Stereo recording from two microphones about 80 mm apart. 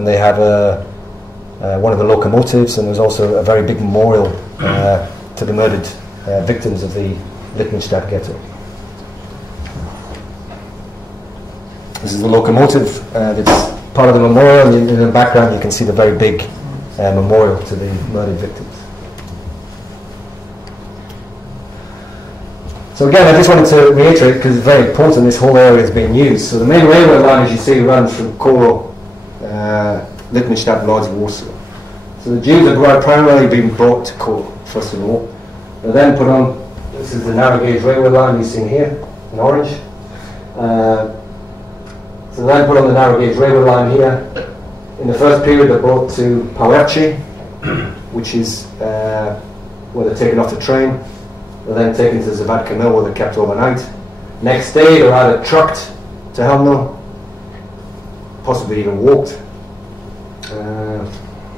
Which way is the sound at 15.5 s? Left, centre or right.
Left.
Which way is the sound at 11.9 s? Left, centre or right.
Left.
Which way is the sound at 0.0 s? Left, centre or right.
Left.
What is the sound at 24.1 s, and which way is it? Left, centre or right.
Speech, left.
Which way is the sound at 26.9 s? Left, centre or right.
Centre.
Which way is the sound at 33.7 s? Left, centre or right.
Centre.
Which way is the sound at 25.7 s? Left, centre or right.
Left.